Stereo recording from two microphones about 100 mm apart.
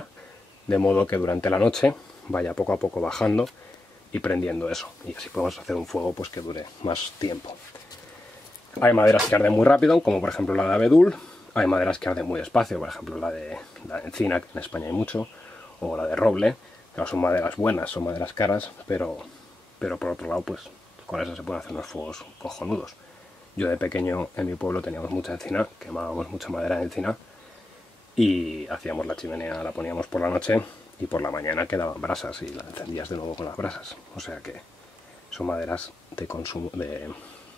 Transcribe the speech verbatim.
de modo que durante la noche vaya poco a poco bajando y prendiendo eso, y así podemos hacer un fuego pues que dure más tiempo. Hay maderas que arden muy rápido, como por ejemplo la de abedul. Hay maderas que arden muy despacio, por ejemplo la de, la de encina, que en España hay mucho, o la de roble. Claro, son maderas buenas, son maderas caras, pero, pero por otro lado pues con eso se pueden hacer unos fuegos cojonudos. Yo de pequeño en mi pueblo teníamos mucha encina, quemábamos mucha madera de encina y hacíamos la chimenea, la poníamos por la noche y por la mañana quedaban brasas y la encendías de nuevo con las brasas. O sea que son maderas de consumo, de,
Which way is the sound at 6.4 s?
45° left (ahead or behind).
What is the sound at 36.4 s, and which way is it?
Speech, 40° left (ahead or behind).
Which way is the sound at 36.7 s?
20° left (ahead or behind).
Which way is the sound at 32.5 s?
25° left (ahead or behind).